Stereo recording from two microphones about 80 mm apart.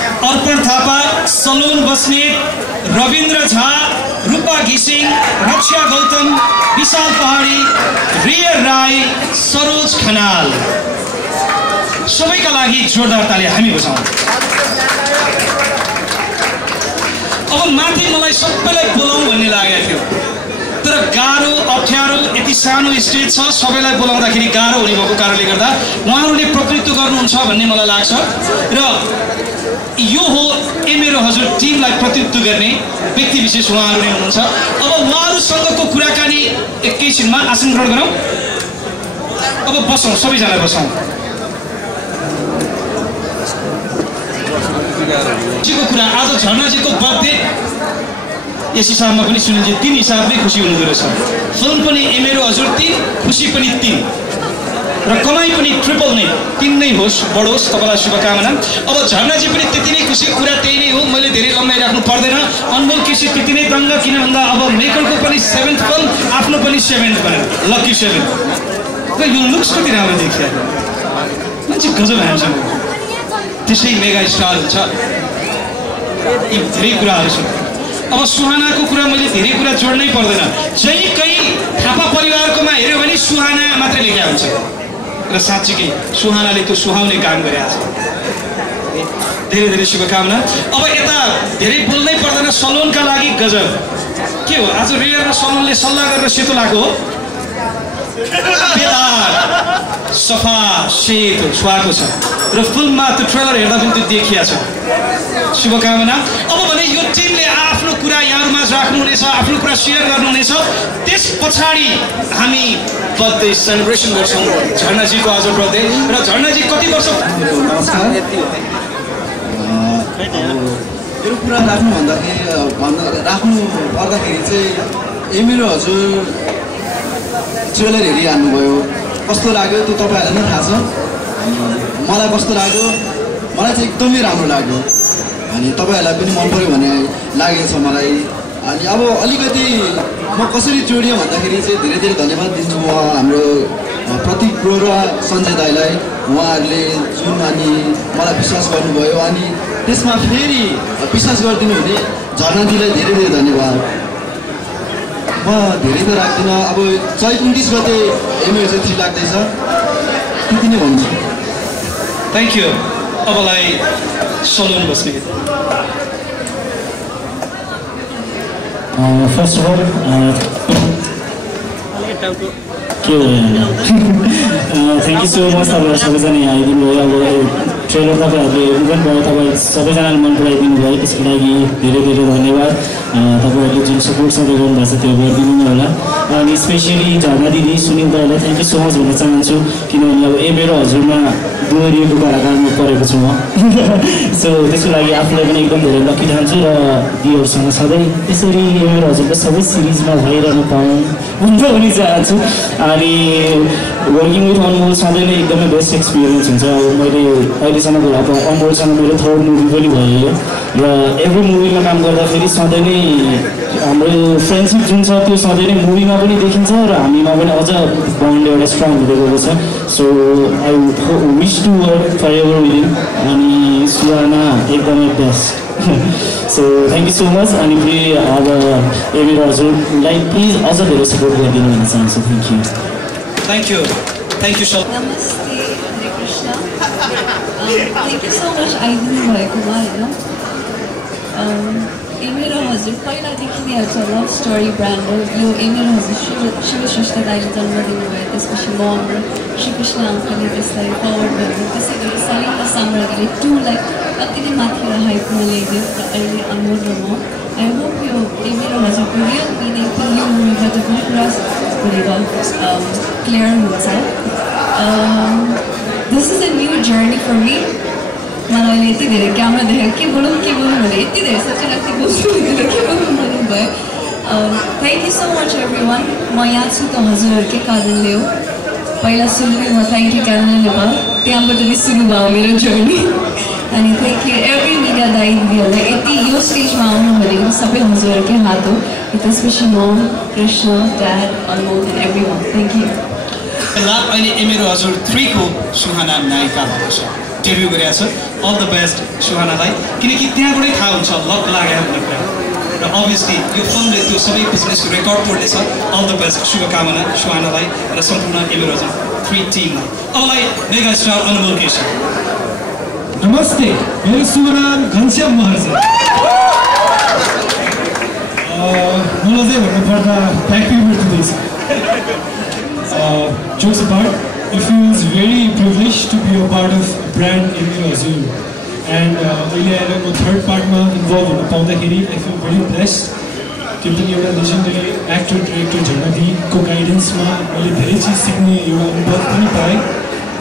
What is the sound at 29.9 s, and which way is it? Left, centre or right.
A man's voice, centre.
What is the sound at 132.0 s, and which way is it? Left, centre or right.
A man's voice, centre.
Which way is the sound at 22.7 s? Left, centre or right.
Centre.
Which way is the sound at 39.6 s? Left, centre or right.
Centre.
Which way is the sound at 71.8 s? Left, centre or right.
Centre.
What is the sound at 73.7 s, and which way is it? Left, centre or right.
A man's voice, centre.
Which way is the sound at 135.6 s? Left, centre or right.
Left.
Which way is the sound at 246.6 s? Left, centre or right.
Left.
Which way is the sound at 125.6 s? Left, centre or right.
Left.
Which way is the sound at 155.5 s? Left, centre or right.
Left.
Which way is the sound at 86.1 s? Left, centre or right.
Centre.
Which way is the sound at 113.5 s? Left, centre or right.
Centre.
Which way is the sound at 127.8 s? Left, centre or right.
Left.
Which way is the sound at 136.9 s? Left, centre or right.
Left.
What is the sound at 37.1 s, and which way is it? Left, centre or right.
A man's voice, centre.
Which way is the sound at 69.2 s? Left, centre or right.
Centre.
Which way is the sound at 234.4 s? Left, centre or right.
Left.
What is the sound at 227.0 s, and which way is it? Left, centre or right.
A man's voice, left.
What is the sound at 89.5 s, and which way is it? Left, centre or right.
Speech, left.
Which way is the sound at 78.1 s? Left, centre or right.
Centre.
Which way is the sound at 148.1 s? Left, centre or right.
Left.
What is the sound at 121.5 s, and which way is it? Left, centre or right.
A man's voice, left.